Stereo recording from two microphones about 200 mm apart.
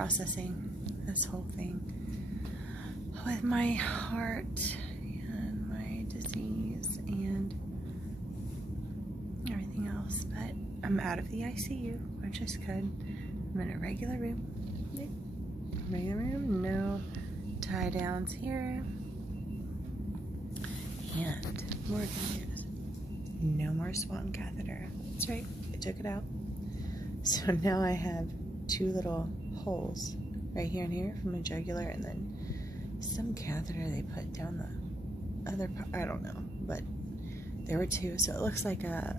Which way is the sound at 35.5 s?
15° left (ahead or behind).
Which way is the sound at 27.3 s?
20° left (ahead or behind).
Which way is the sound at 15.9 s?
20° left (ahead or behind).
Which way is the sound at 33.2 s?
15° left (ahead or behind).